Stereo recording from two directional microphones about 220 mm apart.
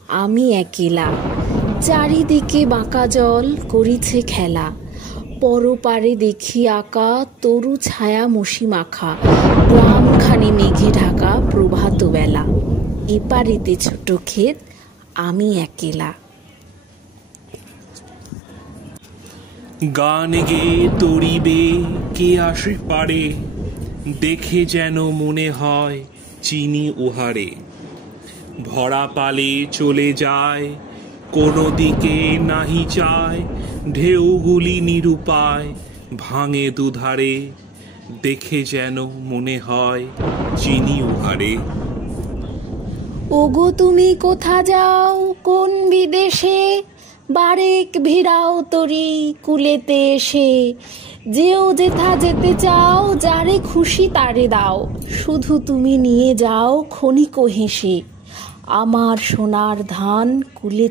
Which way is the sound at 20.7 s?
50° right (ahead or behind).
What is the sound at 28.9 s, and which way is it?
Mantra, 30° right (ahead or behind).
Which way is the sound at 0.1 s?
35° right (ahead or behind).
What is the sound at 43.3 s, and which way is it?
Child singing, 35° right (ahead or behind).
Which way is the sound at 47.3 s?
30° right (ahead or behind).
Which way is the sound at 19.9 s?
50° right (ahead or behind).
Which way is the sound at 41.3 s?
55° right (ahead or behind).